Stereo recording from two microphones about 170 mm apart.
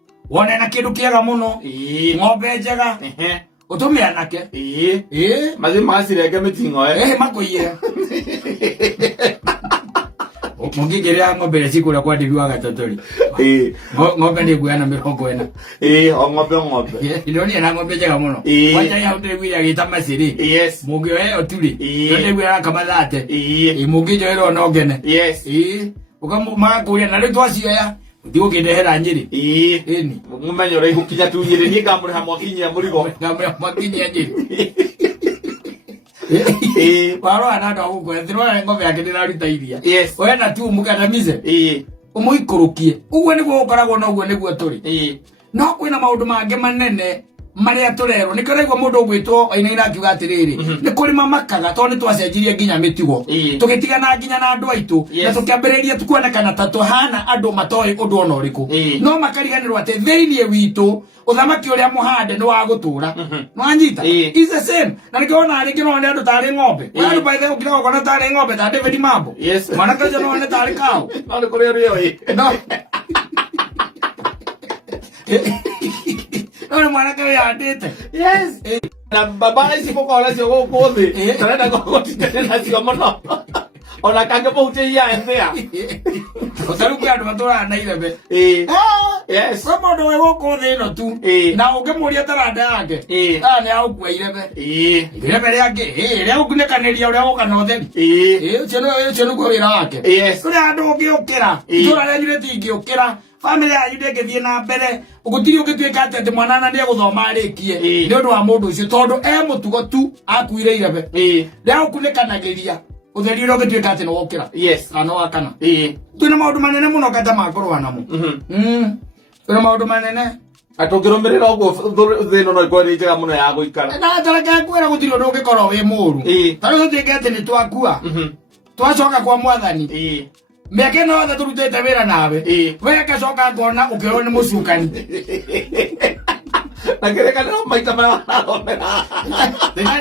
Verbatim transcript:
Wone na kidu kiega muno. Eh, ng'ombe njega. Ehe. Utumia nake. Eh. Eh, mazi masirege mitingo eh. Eh, makoye. Mungigeria ng'ombe cikura kwa ndibi wa gatotori. Eh, ng'ombe ni guana mirongo ena. Eh, ng'ombe ng'ombe. Iloni na ng'ombe njega muno. Wacha ya utewi ya gita masiri. Yes. Mugio eh oturi. Ndewi ya kamalate. Eh, mugio ero nogene. Yes. Eh, ukamu makuria na leto asia. Ndigo kindehera Nyeri. Eh, eni. Mumenyo rai kukinya tu Nyeri ni ngamuri hamwe kinya murigo. Ngamuri hamwe kinya Nyeri. Eh, waro anaka huko. Thiro ng'ombe yake ndiraruta iria. Yes. Wena tu mukandamize. Eh. Umuikurukie. Uwe niguo ukoragwo na uwe niguo turi. Eh. No kwina maundu mange manene maria turero nikaraigwa mundu gwitwo ainaina akiuga atiriri ni kuri mamakaga to ni twacenjirie nginya mitigo tugitigana nginya na andu aitu na tukiambiriria tukuonekana ta tuhana andu matoi undu ona uriku no makariganirwo ati theinie witu uthamaki uria muhande ni wa gutura no anyita is the same na nikiona ari ngino ni andu tari ng'ombe andu by the way ukira ukona tari ng'ombe ta David Mambo mwana kaja no ni tari kao no ni kuri rio i no no mwana kawe andite yes na baba isi poko ala sio go kode tana go kode na sio mono ona kange pote ya endea otaru kwa ndo matora na ile be eh yes kama ndo go kode no tu na ungemuria taranda yake ah ni au kwa ile be eh ile be yake eh leo kunekaniria ule go kana otheri eh cheno cheno kwa wira wake yes kuri andu ngiukira tura le nyire tingiukira family ya yude gethie na mbere ugutiri ugitweka ati mwanana ndi guthoma arikie ni undu wa mundu ucio tondu e mutugo tu akuire irebe eh leo kunikanagiria utheri ro gitweka ati no wokira yes ano wakana eh tuna maundu manene muno kata makorwa namo mm tuna maundu manene atogiromerera ugo thino no kwari njega muno ya guikara na taraka kwera gutiri undu ugikoro wi muru eh taro tweke ati ni twakua twacoka kwa mwathani eh Meke no da turutete wira nawe. We kacoka ngona ukiro ni mucukani. Na kire kana maita mara.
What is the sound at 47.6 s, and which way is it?
Speech, 20° right (ahead or behind).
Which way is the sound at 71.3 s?
20° left (ahead or behind).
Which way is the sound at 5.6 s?
20° left (ahead or behind).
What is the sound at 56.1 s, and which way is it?
Speech, 20° right (ahead or behind).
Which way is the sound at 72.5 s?
20° left (ahead or behind).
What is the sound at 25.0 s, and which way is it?
A man's voice, 20° left (ahead or behind).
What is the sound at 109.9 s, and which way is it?
A man's voice, 20° right (ahead or behind).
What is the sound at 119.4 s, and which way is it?
Speech, 25° right (ahead or behind).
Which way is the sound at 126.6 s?
25° right (ahead or behind).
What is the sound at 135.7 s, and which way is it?
Speech, 25° left (ahead or behind).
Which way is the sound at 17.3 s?
25° right (ahead or behind).